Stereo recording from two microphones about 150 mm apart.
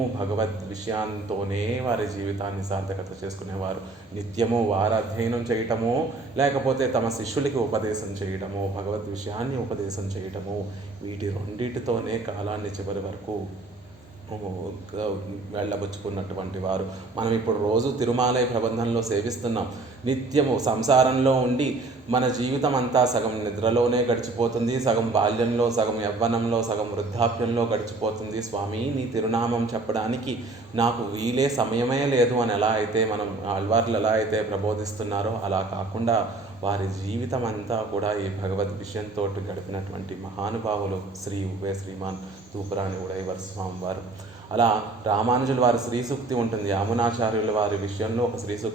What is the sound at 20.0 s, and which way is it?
A man's voice, 25° right (ahead or behind).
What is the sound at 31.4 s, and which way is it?
A man's voice, 25° right (ahead or behind).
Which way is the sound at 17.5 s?
25° right (ahead or behind).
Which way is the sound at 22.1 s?
25° right (ahead or behind).